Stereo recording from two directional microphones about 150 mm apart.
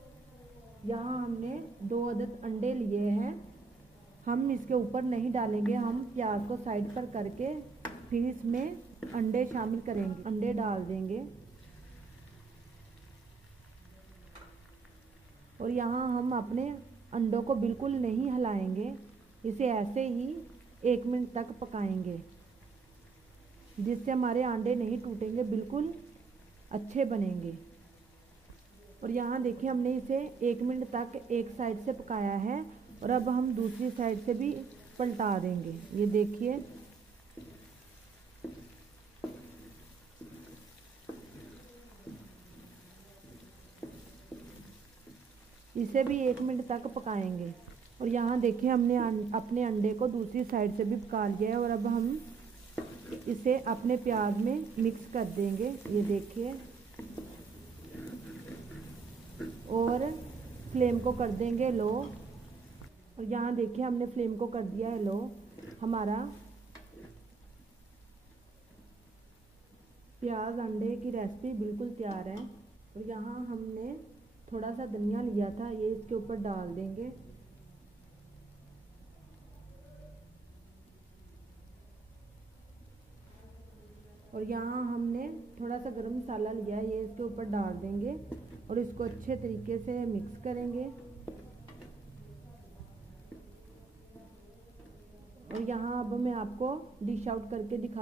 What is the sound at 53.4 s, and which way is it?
Frying, 65° right (ahead or behind).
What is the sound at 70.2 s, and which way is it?
A woman's voice, 50° right (ahead or behind).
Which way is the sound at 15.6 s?
60° right (ahead or behind).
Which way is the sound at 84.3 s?
70° right (ahead or behind).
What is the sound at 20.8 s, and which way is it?
A woman's voice, 50° right (ahead or behind).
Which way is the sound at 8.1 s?
60° right (ahead or behind).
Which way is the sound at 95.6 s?
50° right (ahead or behind).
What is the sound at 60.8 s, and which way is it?
A woman's voice, 50° right (ahead or behind).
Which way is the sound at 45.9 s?
55° right (ahead or behind).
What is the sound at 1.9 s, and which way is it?
A woman's voice, 50° right (ahead or behind).